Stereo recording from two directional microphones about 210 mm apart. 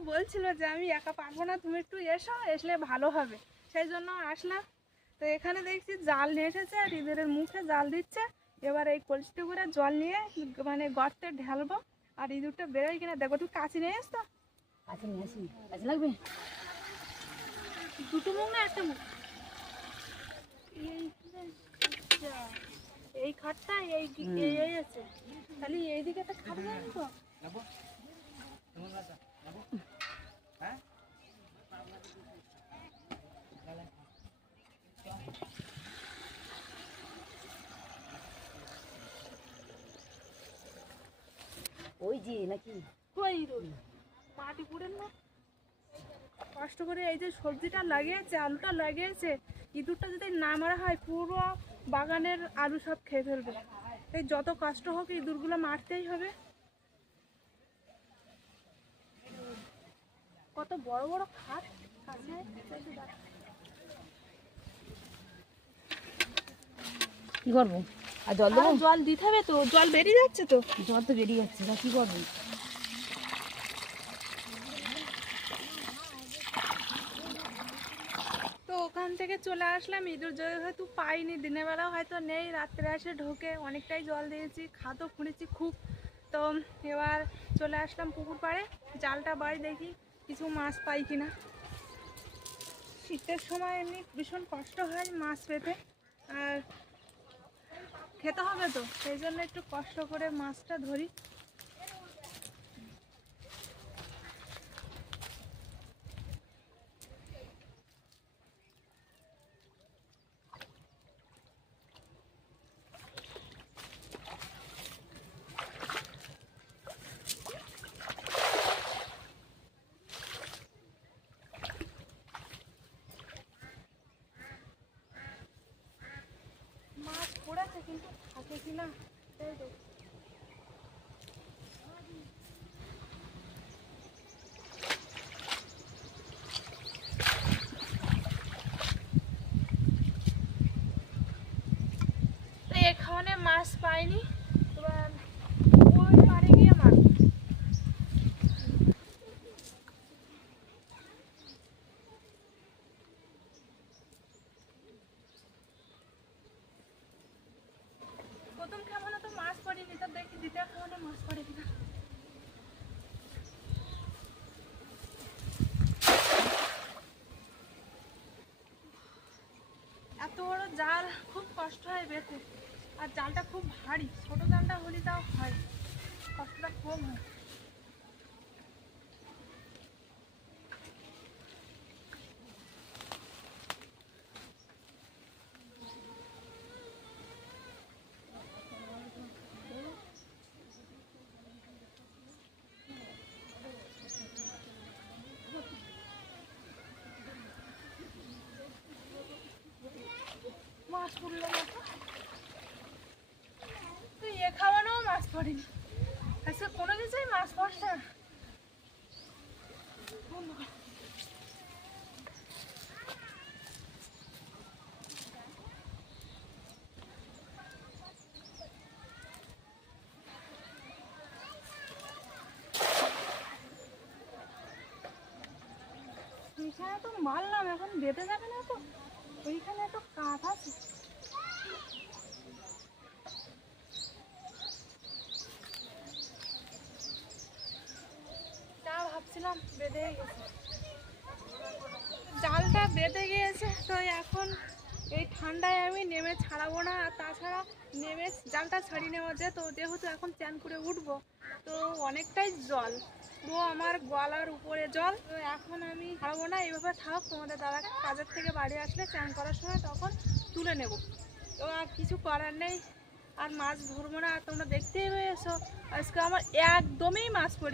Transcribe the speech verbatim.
বলছিল যে আমি একা পারবো না, তুমি একটু এসো, আসলে ভালো হবে, সেই জন্য আসলাম। তো এখানে দেখছি জাল নিয়ে এসেছে আর ইঁদুরের মুখে জাল দিচ্ছে। এবার এই কলসিতে করে জল নিয়ে মানে গর্তে ঢালবো আর ইঁদুরটা বেরোয় কিনা দেখো। তুমি কাছে নিয়ে এস তো, কাছে নিয়ে আসি, কাছে লাগবে দুটো মুখ না একটা মুখ। এই খাটটা এই এই আছে, তাহলে এইদিকে একটা খাট যায়নি তো। ওই যে নাকি কই মাটি পুড়েন না, কষ্ট করে এই যে সবজিটা লাগিয়েছে, আলুটা লাগিয়েছে, ইঁদুরটা যদি না মারা হয় পুরো বাগানের আলু সব খেয়ে ফেলবে। এই যত কষ্ট হোক ইঁদুরগুলো মারতেই হবে। কত বড় বড় খাট কাছে কি করবো? আর জল দেবো? জল দিতে হবে তো, জল বেরিয়ে যাচ্ছে তো, জল তো বেরিয়ে যাচ্ছে, কি করবো? তো ওখান থেকে চলে আসলাম। ইঁদুর যেহেতু পাইনি, দিনের বেলাও হয়তো নেই, রাত্রে এসে ঢোকে, অনেকটাই জল দিয়েছি, খাদও খুঁড়েছি খুব। তো এবার চলে আসলাম পুকুর পাড়ে, জালটা বাড়ি দেখি কিছু মাছ পাই কিনা। শীতের সময় এমনি ভীষণ কষ্ট হয় মাছ পেতে, আর খেতে হবে তো, সেই জন্য একটু কষ্ট করে মাছটা ধরি। কিন্তু থাকে কিনা এখানে মাছ পাইনি, এবার ওই পাড়ে গিয়ে মাছ। প্রথম খাবারে তো মাছ পড়েনি, তো দেখি দ্বিতীয় খাবারে মাছ পড়ে কিনা। এত বড় জাল খুব কষ্ট হয় বেঁধে, আর জালটা খুব ভারী, ছোট জালটা হলে তাও হয়, কষ্টটা কম হয়। মাছ পড়লো না তো, এ খাওয়ানো মাছ পড়েনি, আজকে কোনো কিছুই মাছ পড়ছে না। এখানে তো মারলাম, এখন বেঁধে যাবে না তো, ওইখানে একটু কাঠ আছে। তা ভাবছিলাম বেঁধে গেছে, জালটা বেঁধে গিয়েছে। তো এখন এই ঠান্ডায় আমি নেমে ছাড়াবো না, আর তাছাড়া নেমে জালটা ছাড়িয়ে নেওয়া যায়। তো যেহেতু এখন চান করে উঠবো, তো অনেকটাই জল, তো আমার গলার উপরে জল, তো এখন আমি ছাড়বো না, এইভাবে থাক। তোমাদের দাদা কাজের থেকে বাড়ি আসলে চান করার সময় তখন তুলে নেব। তো আর কিছু করার নেই, আর মাছ ধরবো না। আর তোমরা দেখতেই পেয়েছো আজকে আমার একদমই মাছ পড়ি।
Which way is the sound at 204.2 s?
5° left (ahead or behind).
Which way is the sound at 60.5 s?
5° left (ahead or behind).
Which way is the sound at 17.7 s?
5° right (ahead or behind).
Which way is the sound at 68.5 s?
10° left (ahead or behind).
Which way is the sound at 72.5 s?
Centre (ahead or behind).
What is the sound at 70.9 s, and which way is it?
Speech, 50° right (ahead or behind).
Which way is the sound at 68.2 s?
10° right (ahead or behind).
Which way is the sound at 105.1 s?
5° right (ahead or behind).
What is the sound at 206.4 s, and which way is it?
Speech, 5° left (ahead or behind).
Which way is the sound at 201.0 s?
5° right (ahead or behind).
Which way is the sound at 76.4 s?
5° left (ahead or behind).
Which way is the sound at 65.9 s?
5° right (ahead or behind).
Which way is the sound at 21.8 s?
5° left (ahead or behind).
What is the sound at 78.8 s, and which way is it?
Speech, 5° right (ahead or behind).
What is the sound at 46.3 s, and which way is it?
Speech, 10° left (ahead or behind).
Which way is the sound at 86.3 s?
Centre (ahead or behind).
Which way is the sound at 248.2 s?
Centre (ahead or behind).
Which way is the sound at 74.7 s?
Centre (ahead or behind).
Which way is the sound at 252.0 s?
5° left (ahead or behind).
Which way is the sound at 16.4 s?
Centre (ahead or behind).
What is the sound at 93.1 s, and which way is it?
Speech, centre (ahead or behind).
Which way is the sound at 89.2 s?
Centre (ahead or behind).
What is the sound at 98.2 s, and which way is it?
Speech, centre (ahead or behind).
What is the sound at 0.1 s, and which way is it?
Speech, 5° right (ahead or behind).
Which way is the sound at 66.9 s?
5° right (ahead or behind).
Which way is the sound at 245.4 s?
5° left (ahead or behind).